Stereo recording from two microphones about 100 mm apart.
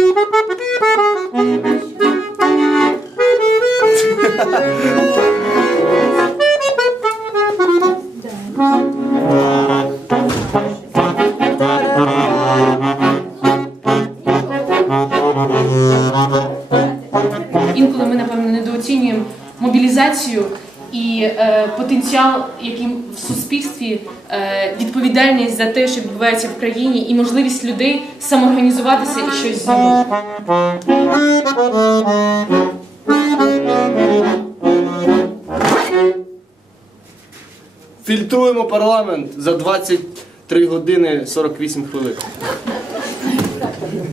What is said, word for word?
Інколи ми, напевно, недооцінюємо мобілізацію і е, потенціал, який в суспільстві, е, відповідальність за те, що відбувається в країні, і можливість людей самоорганізуватися і щось зробити. Фільтруємо парламент за двадцять три години сорок вісім хвилин.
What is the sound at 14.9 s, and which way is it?
Brass instrument, centre (ahead or behind).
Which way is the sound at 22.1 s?
Centre (ahead or behind).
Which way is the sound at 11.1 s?
10° right (ahead or behind).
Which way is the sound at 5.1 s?
10° left (ahead or behind).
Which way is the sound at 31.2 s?
35° left (ahead or behind).